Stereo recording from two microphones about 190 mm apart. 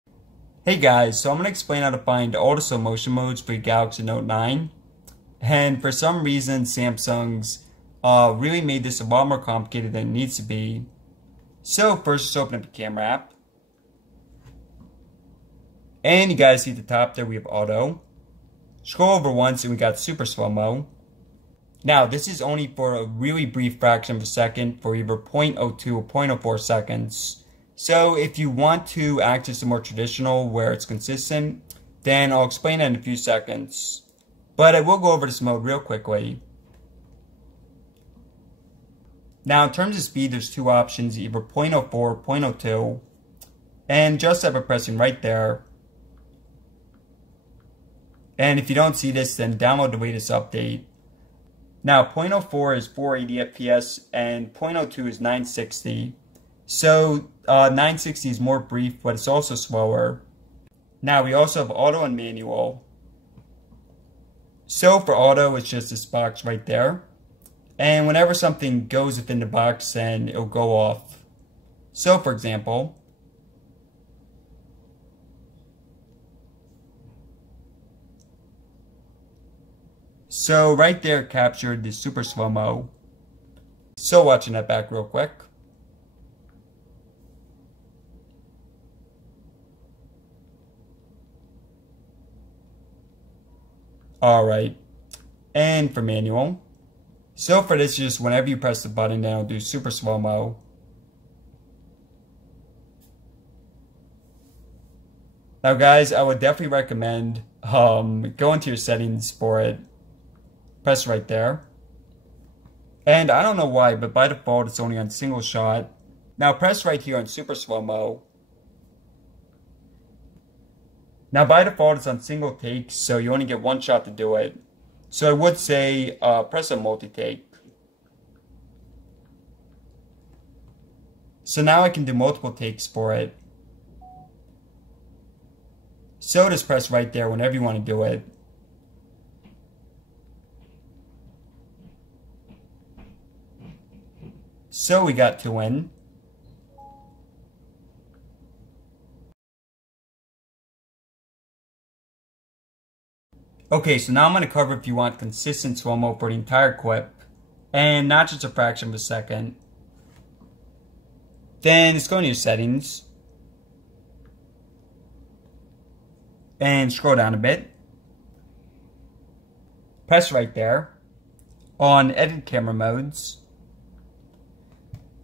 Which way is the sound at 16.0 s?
40° right (ahead or behind).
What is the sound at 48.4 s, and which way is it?
Speech, 40° right (ahead or behind).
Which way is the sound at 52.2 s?
35° right (ahead or behind).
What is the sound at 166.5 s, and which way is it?
Speech, 40° right (ahead or behind).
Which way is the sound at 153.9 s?
40° right (ahead or behind).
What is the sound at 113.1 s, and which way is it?
Speech, 40° right (ahead or behind).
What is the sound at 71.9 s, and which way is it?
Speech, 40° right (ahead or behind).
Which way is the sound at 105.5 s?
35° right (ahead or behind).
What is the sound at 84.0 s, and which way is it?
Speech, 40° right (ahead or behind).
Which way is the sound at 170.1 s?
35° right (ahead or behind).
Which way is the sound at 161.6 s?
35° right (ahead or behind).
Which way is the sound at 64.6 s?
40° right (ahead or behind).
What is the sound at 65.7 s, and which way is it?
Speech, 40° right (ahead or behind).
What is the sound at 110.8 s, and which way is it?
Speech, 35° right (ahead or behind).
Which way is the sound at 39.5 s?
45° right (ahead or behind).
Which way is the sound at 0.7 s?
30° right (ahead or behind).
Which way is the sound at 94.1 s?
40° right (ahead or behind).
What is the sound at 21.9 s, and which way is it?
Speech, 35° right (ahead or behind).